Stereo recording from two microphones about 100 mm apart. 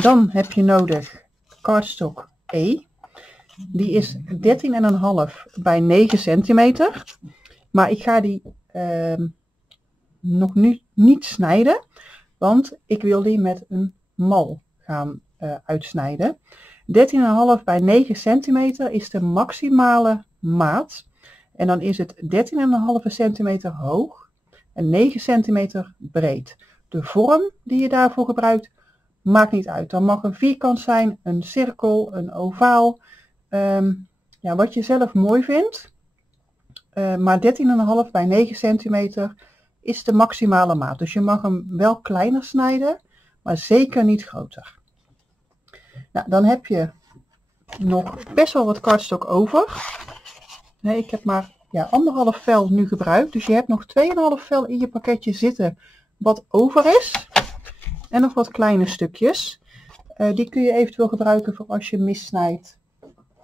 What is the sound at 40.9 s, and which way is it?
Speech, 20° right (ahead or behind).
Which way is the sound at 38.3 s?
20° right (ahead or behind).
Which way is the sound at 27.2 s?
Centre (ahead or behind).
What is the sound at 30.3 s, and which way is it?
Speech, 25° right (ahead or behind).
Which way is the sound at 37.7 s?
Centre (ahead or behind).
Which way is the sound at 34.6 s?
25° right (ahead or behind).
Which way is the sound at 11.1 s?
15° right (ahead or behind).